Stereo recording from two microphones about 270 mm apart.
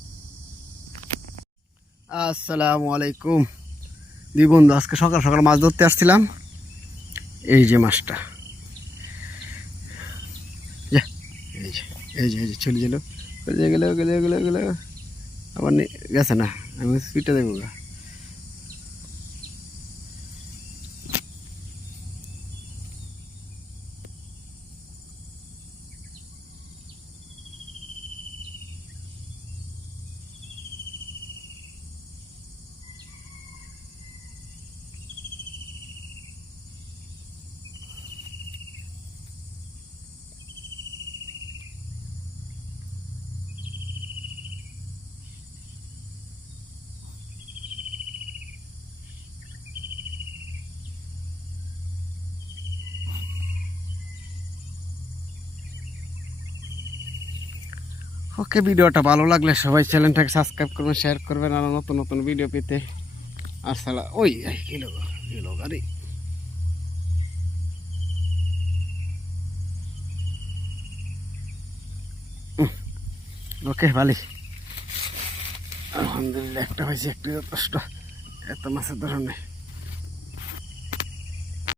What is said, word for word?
আসসালামু আলাইকুম দুই বন্ধু, আজকে সকাল সকাল মাছ ধরতে আসছিলাম। এই যে মাছটা, এই যে এই যে এই যে চলে গেল চলে গেল গেলে গেলে গেলে আবার গেছে না, আমি স্পিডটা দেবো গা। ওকে, ভিডিওটা ভালো লাগলে সবাই চ্যানেলটাকে সাবস্ক্রাইব করবেন, শেয়ার করবেন, আর নতুন নতুন ভিডিও পেতে। আসসালাম ওই কিলো কিলো গাড়ি ওকে ভালো, আলহামদুলিল্লাহ একটা হয়েছে, একটু যথেষ্ট, এত মাছের ধরনের।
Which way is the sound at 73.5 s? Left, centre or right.
Centre.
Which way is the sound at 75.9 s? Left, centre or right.
Centre.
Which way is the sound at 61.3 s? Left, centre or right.
Centre.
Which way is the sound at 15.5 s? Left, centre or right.
Centre.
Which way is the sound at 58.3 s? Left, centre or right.
Centre.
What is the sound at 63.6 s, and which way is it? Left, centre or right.
Speech, centre.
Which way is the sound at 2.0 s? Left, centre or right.
Centre.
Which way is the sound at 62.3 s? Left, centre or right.
Left.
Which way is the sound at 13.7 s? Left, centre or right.
Left.